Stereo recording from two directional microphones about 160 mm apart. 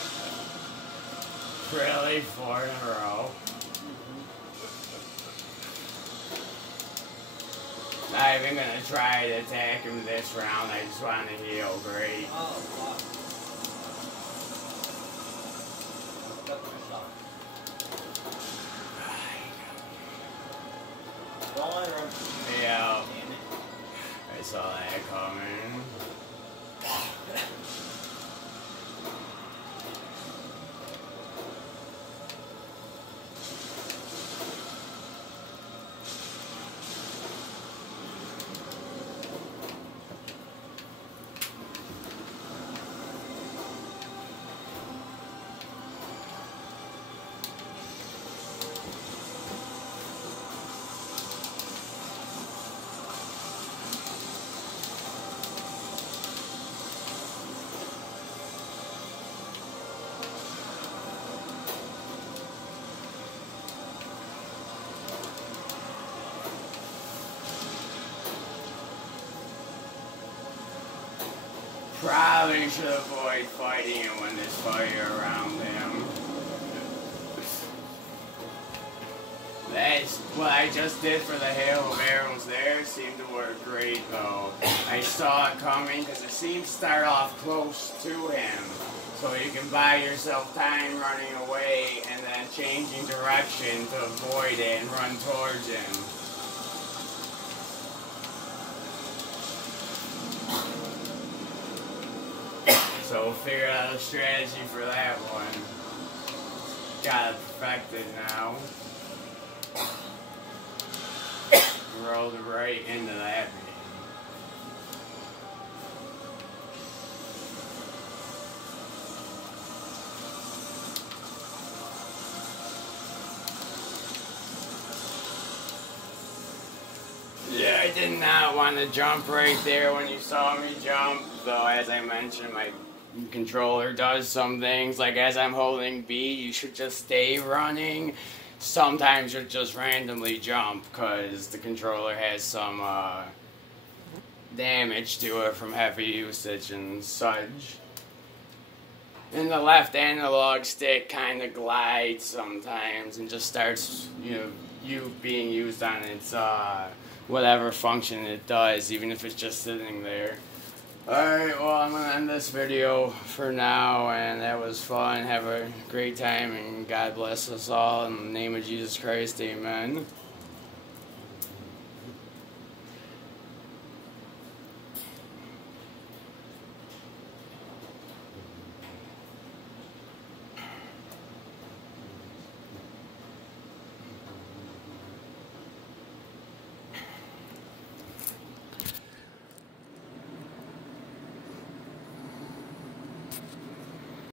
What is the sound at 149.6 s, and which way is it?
Speech, centre (ahead or behind).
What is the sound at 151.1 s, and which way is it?
Speech, centre (ahead or behind).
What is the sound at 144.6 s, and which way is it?
Speech, centre (ahead or behind).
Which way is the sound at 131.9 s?
15° left (ahead or behind).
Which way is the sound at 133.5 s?
Centre (ahead or behind).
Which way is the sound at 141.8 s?
Centre (ahead or behind).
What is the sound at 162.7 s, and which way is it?
Speech, centre (ahead or behind).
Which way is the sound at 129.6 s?
10° left (ahead or behind).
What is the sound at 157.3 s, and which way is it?
Speech, 5° right (ahead or behind).